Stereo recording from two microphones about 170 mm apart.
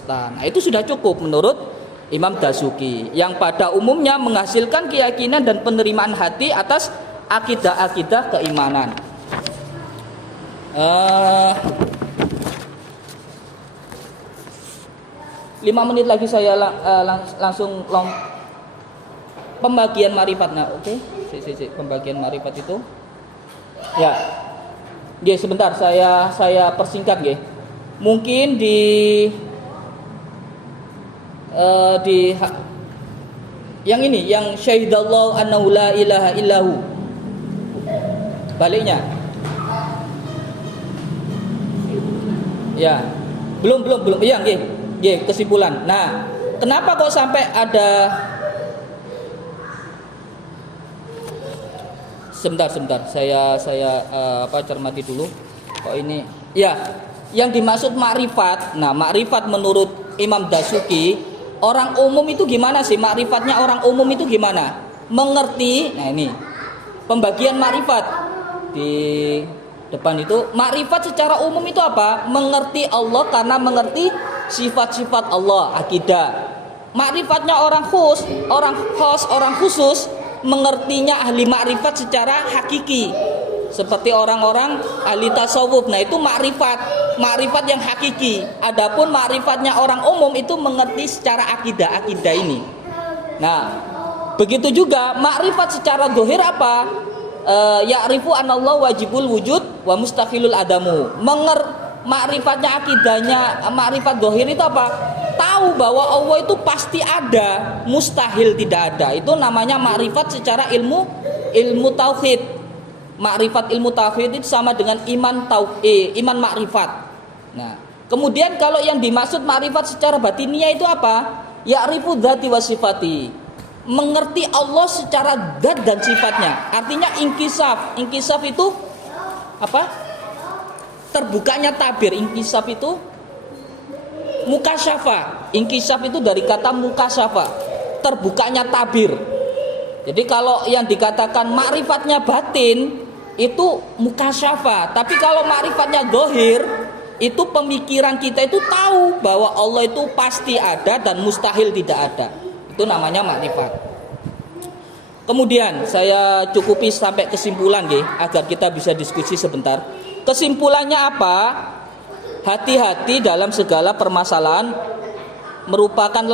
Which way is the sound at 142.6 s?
35° left (ahead or behind).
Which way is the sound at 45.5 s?
45° left (ahead or behind).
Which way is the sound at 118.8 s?
30° left (ahead or behind).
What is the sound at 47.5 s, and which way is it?
A man's voice, 35° left (ahead or behind).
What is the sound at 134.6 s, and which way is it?
A woman's voice, 40° left (ahead or behind).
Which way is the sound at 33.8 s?
50° left (ahead or behind).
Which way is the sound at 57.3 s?
30° left (ahead or behind).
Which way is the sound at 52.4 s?
35° left (ahead or behind).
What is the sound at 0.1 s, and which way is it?
A man's voice, 35° left (ahead or behind).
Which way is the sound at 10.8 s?
40° left (ahead or behind).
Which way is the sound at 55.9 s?
55° left (ahead or behind).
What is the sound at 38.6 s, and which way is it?
A woman's voice, 40° left (ahead or behind).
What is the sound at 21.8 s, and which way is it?
Speech, 45° left (ahead or behind).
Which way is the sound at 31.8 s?
45° left (ahead or behind).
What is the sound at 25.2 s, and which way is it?
A woman's voice, 30° left (ahead or behind).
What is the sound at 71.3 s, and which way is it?
A woman's voice, 30° left (ahead or behind).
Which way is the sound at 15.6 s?
35° left (ahead or behind).